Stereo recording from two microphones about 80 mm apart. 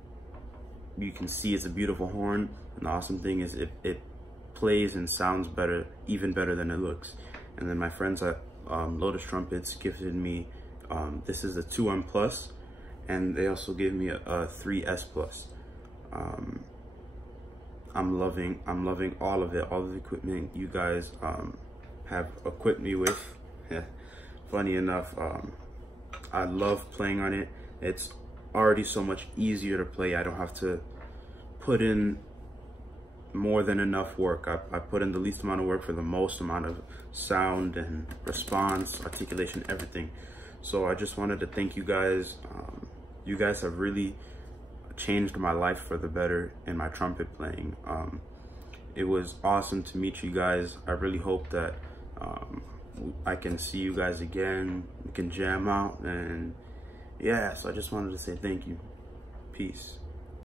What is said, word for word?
you can see it's a beautiful horn, and the awesome thing is it, it plays and sounds better, even better than it looks. And then my friends at um, Lotus Trumpets gifted me, um, this is a two M Plus, and they also gave me a, a three S Plus. Um, I'm loving, I'm loving all of it, all of the equipment you guys um, have equipped me with. Funny enough, um, I love playing on it. It's already so much easier to play. I don't have to put in more than enough work. I, I put in the least amount of work for the most amount of sound and response, articulation, everything. So I just wanted to thank you guys. Um, you guys have really changed my life for the better in my trumpet playing. Um, it was awesome to meet you guys. I really hope that um, I can see you guys again. We can jam out, and yeah, so I just wanted to say thank you. Peace.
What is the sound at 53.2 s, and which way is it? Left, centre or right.
Speech, right.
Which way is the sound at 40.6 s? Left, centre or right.
Right.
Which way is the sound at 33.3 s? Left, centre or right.
Right.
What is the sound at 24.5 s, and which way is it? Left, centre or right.
Speech, right.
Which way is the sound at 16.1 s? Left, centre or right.
Right.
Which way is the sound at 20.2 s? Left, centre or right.
Right.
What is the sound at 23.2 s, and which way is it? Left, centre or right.
Dishes, centre.